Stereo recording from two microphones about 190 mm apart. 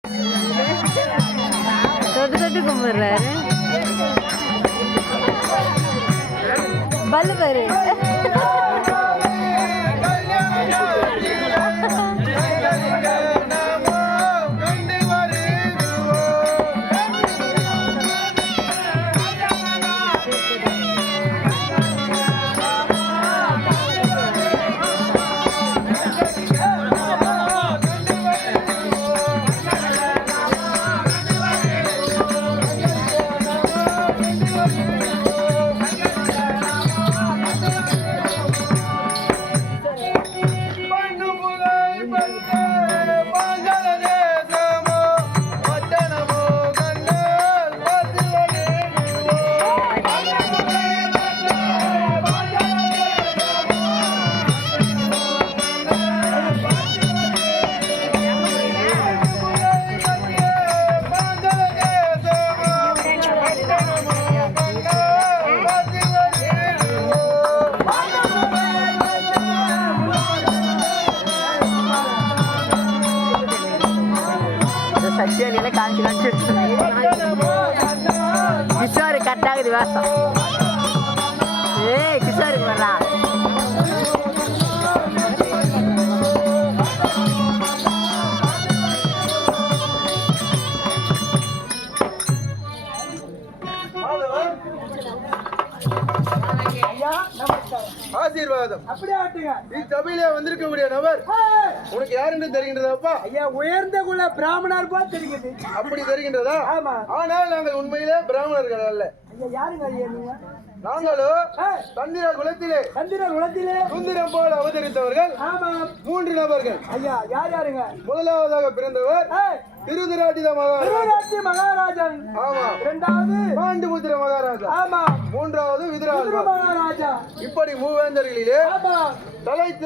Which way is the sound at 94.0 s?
10° right (ahead or behind).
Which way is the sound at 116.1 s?
20° right (ahead or behind).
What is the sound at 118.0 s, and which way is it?
A man's voice, 20° right (ahead or behind).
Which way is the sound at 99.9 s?
5° right (ahead or behind).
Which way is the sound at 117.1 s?
Centre (ahead or behind).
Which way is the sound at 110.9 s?
5° right (ahead or behind).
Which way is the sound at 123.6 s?
20° right (ahead or behind).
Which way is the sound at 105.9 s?
5° right (ahead or behind).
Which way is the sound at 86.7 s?
5° left (ahead or behind).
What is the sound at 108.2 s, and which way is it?
Speech, 5° right (ahead or behind).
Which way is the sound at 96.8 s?
10° left (ahead or behind).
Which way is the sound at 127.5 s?
10° right (ahead or behind).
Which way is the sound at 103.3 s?
20° right (ahead or behind).